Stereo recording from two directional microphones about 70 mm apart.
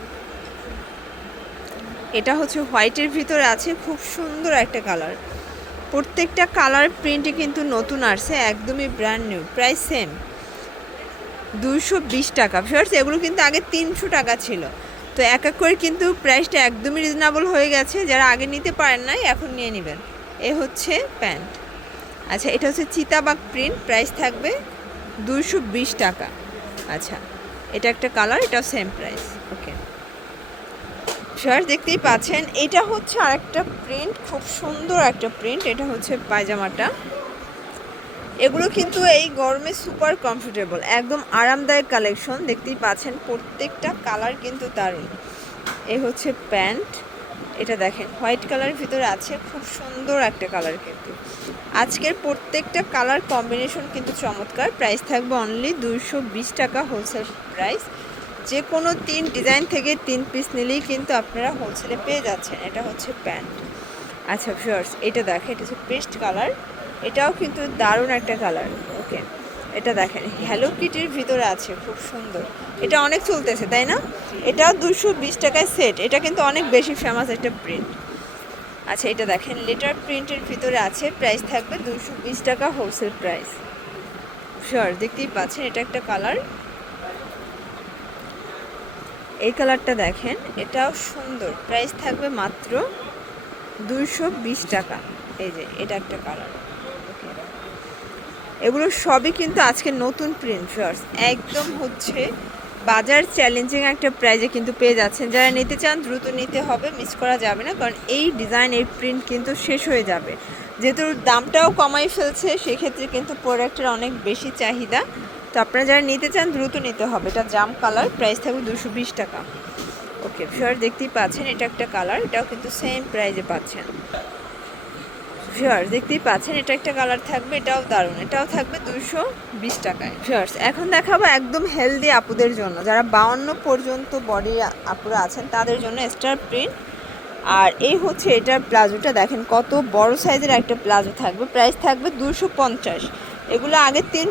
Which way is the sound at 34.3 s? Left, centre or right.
Centre.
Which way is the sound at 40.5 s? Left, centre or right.
Centre.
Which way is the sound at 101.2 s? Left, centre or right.
Centre.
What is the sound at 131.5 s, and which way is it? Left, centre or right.
Speech, left.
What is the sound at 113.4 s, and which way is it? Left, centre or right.
Speech, left.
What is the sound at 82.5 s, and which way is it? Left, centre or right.
Speech, centre.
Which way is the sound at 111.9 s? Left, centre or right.
Centre.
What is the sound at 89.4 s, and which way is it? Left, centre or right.
Speech, left.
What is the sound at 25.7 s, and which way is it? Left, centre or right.
Speech, right.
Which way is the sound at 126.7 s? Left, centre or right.
Centre.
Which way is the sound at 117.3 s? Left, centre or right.
Centre.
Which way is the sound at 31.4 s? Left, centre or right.
Centre.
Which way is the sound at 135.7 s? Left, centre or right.
Centre.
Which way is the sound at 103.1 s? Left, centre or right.
Left.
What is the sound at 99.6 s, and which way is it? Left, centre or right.
Speech, centre.